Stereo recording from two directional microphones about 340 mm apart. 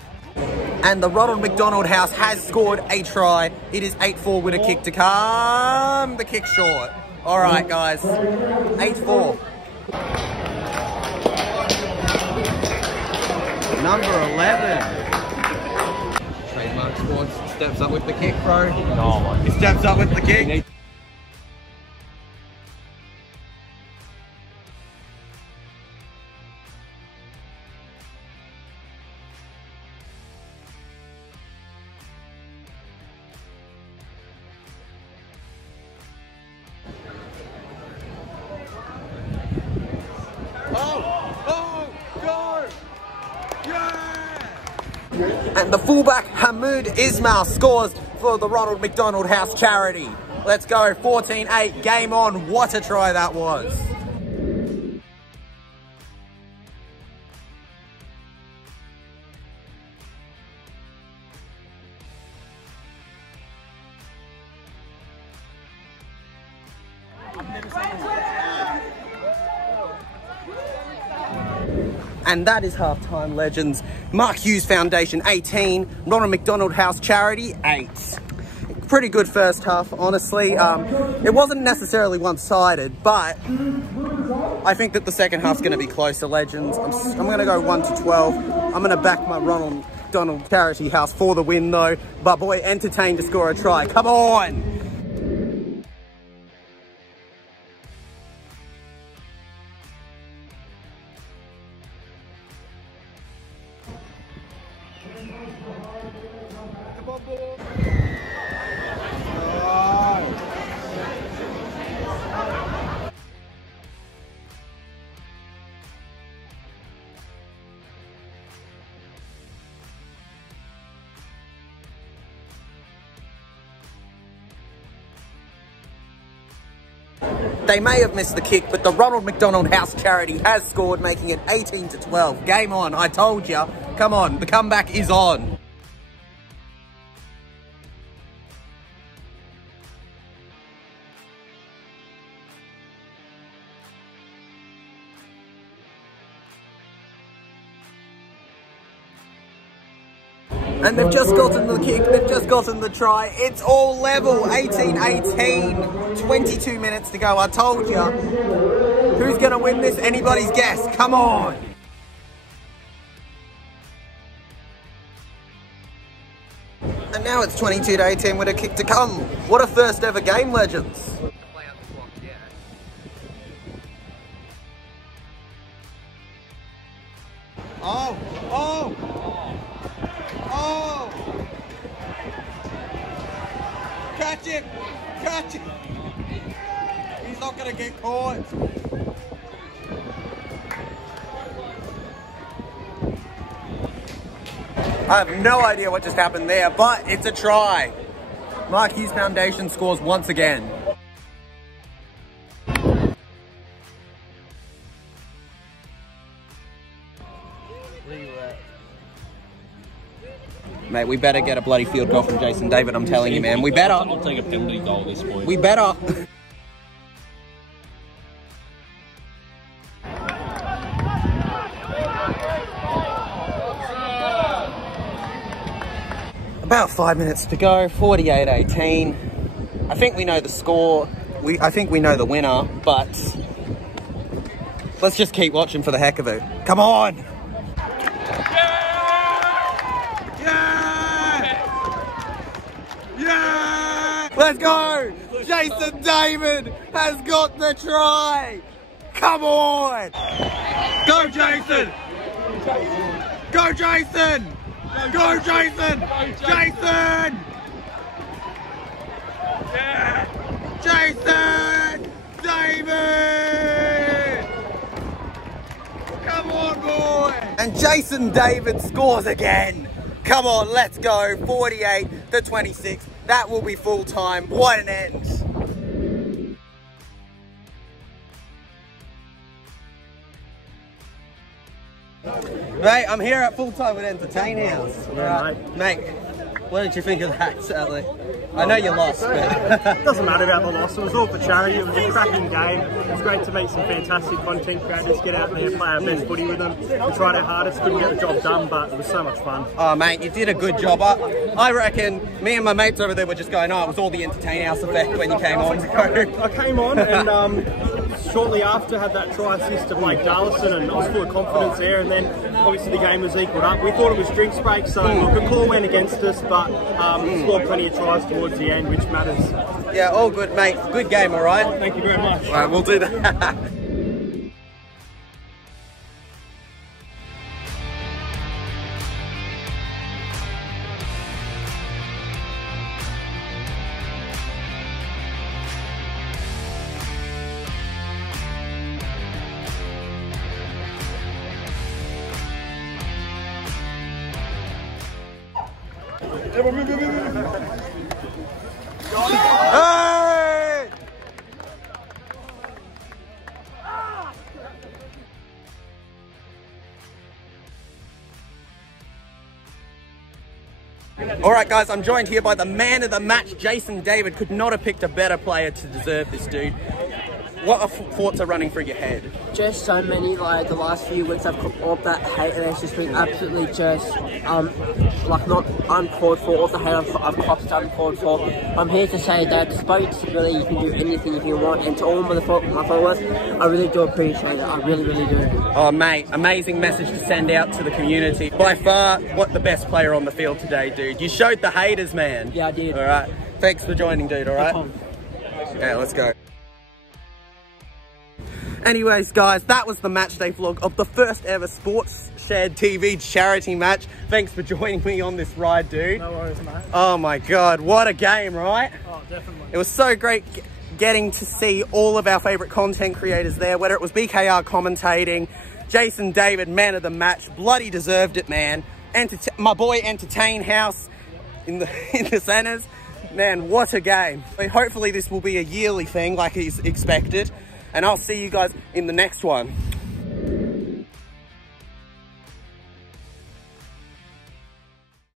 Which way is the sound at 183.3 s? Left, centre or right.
Centre.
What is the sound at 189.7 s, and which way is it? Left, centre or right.
Run, centre.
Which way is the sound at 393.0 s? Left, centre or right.
Centre.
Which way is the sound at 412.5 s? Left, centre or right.
Centre.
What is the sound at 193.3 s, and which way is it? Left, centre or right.
Speech, centre.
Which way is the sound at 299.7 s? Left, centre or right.
Centre.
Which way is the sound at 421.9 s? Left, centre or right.
Centre.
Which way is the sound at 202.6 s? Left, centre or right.
Centre.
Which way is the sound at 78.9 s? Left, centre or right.
Centre.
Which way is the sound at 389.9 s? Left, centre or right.
Centre.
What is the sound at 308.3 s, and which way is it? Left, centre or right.
A man's voice, centre.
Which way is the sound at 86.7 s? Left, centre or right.
Centre.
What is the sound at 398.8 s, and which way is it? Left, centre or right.
Speech, centre.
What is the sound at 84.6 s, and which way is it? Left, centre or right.
A man's voice, centre.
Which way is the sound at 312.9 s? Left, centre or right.
Centre.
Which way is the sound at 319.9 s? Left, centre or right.
Centre.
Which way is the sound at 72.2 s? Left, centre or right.
Centre.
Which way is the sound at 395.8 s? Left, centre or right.
Centre.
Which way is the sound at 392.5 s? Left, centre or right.
Centre.